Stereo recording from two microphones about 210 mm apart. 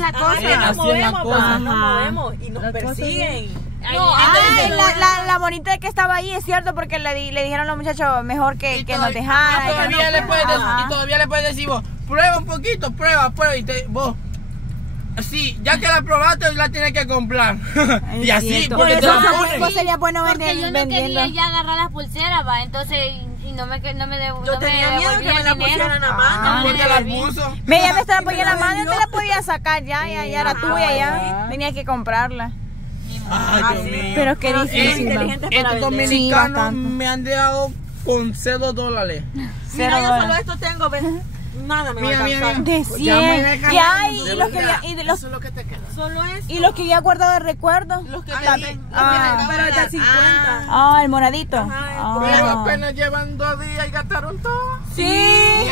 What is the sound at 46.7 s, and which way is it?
Speech, 40° left (ahead or behind).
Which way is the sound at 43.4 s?
30° left (ahead or behind).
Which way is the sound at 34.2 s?
5° right (ahead or behind).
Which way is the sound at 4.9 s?
Centre (ahead or behind).